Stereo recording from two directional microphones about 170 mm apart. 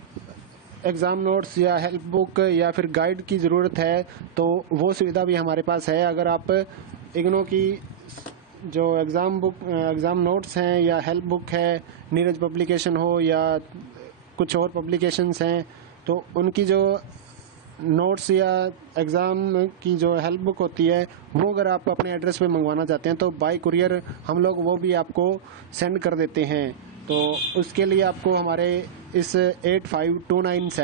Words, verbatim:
Exam notes या help book या फिर गाइड की ज़रूरत है तो वो सुविधा भी हमारे पास है। अगर आप इग्नो की जो एग्ज़ाम बुक एग्ज़ाम नोट्स हैं या हेल्प बुक है, नीरज पब्लिकेशन हो या कुछ और पब्लिकेशंस हैं, तो उनकी जो नोट्स या एग्ज़ाम की जो हेल्प बुक होती है वो अगर आप अपने एड्रेस पे मंगवाना चाहते हैं तो बाय कुरियर हम लोग वो भी आपको सेंड कर देते हैं। तो उसके लिए आपको हमारे इस एट फाइव टू नाइन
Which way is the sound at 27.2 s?
65° right (ahead or behind).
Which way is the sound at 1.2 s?
55° right (ahead or behind).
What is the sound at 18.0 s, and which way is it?
Speech, 85° right.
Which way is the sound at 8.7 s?
55° right (ahead or behind).